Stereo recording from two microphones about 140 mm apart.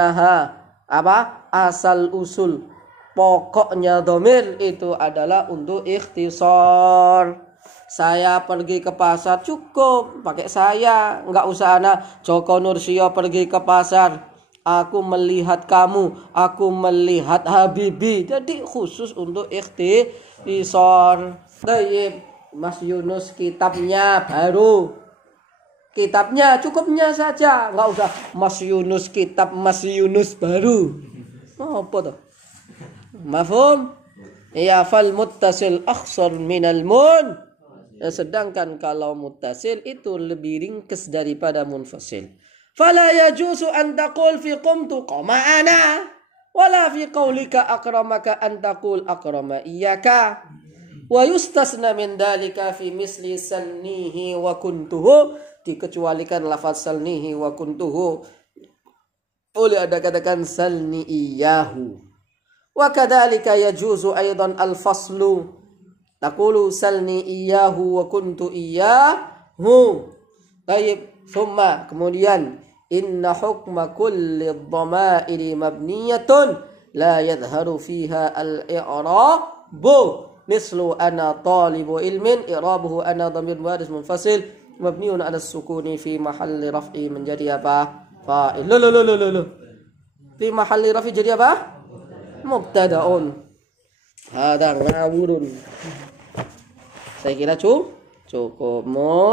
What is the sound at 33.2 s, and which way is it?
A woman's voice, 40° right (ahead or behind).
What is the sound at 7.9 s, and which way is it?
Speech, 30° right (ahead or behind).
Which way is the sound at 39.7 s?
45° right (ahead or behind).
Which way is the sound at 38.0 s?
30° right (ahead or behind).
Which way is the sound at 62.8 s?
25° right (ahead or behind).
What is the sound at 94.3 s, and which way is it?
Speech, 60° right (ahead or behind).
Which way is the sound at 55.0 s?
15° right (ahead or behind).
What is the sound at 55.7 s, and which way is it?
A man's voice, 25° right (ahead or behind).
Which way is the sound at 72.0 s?
25° right (ahead or behind).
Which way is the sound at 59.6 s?
30° right (ahead or behind).